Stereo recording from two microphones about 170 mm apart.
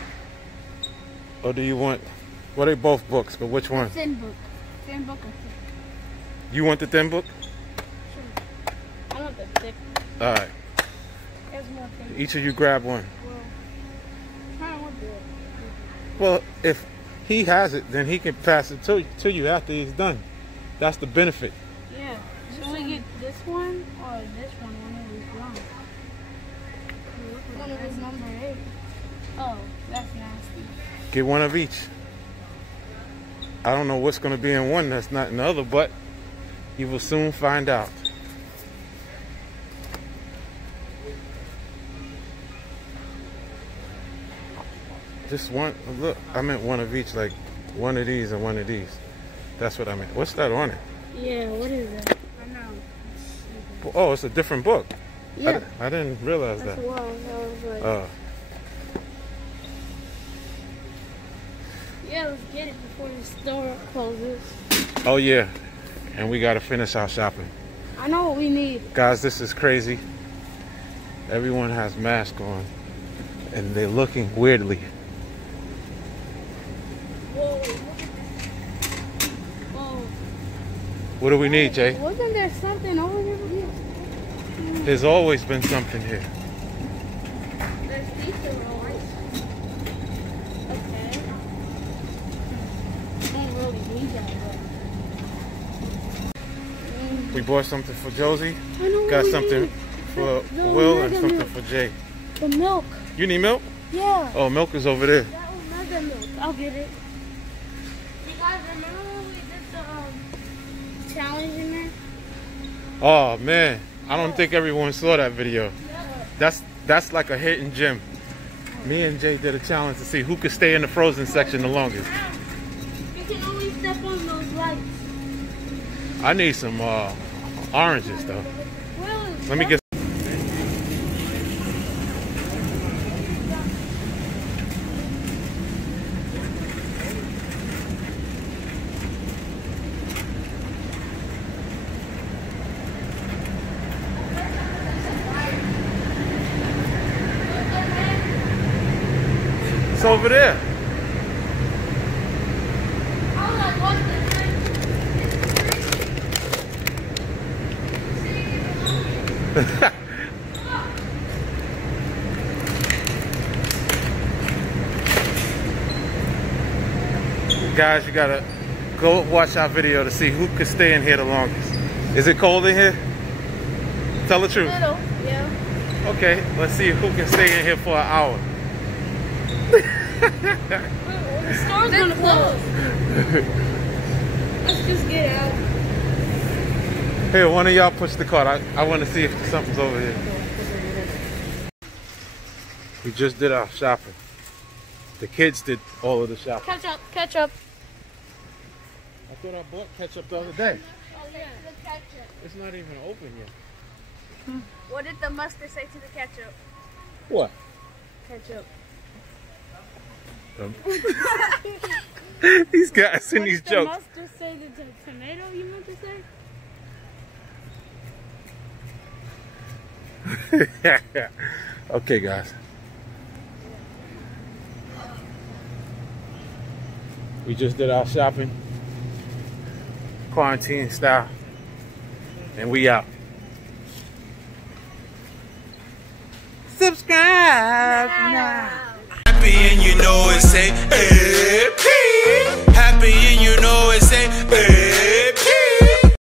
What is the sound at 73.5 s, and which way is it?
Speech, 25° left (ahead or behind).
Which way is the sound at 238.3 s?
15° right (ahead or behind).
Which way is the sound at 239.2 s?
Centre (ahead or behind).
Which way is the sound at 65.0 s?
15° left (ahead or behind).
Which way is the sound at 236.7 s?
5° left (ahead or behind).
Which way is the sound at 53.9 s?
25° left (ahead or behind).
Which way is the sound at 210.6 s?
5° left (ahead or behind).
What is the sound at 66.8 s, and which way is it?
A man's voice, 20° left (ahead or behind).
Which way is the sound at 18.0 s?
10° left (ahead or behind).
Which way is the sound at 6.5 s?
15° left (ahead or behind).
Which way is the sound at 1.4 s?
30° left (ahead or behind).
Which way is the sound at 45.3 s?
15° left (ahead or behind).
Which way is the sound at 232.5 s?
5° left (ahead or behind).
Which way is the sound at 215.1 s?
45° right (ahead or behind).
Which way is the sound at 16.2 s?
20° left (ahead or behind).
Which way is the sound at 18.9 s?
30° left (ahead or behind).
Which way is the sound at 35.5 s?
5° right (ahead or behind).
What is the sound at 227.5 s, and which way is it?
Speech, 35° left (ahead or behind).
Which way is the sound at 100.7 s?
15° left (ahead or behind).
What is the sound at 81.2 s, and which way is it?
Speech, 10° left (ahead or behind).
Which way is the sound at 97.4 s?
10° left (ahead or behind).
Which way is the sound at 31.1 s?
20° left (ahead or behind).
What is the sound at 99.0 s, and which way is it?
Speech, 5° left (ahead or behind).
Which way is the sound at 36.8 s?
15° left (ahead or behind).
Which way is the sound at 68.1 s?
15° left (ahead or behind).